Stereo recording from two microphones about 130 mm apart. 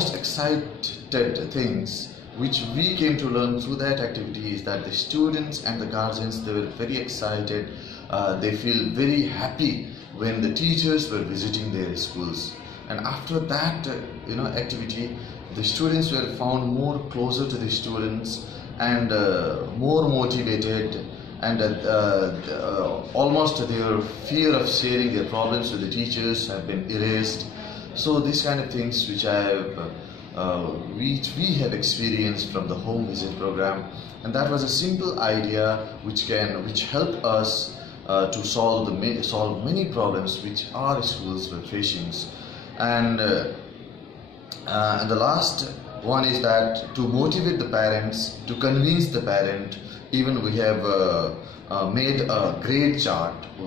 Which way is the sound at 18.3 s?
25° right (ahead or behind).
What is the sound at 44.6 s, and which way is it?
A man's voice, 25° right (ahead or behind).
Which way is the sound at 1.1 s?
25° right (ahead or behind).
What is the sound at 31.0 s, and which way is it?
A man's voice, 25° right (ahead or behind).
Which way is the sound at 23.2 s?
25° right (ahead or behind).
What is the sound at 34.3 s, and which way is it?
A man's voice, 25° right (ahead or behind).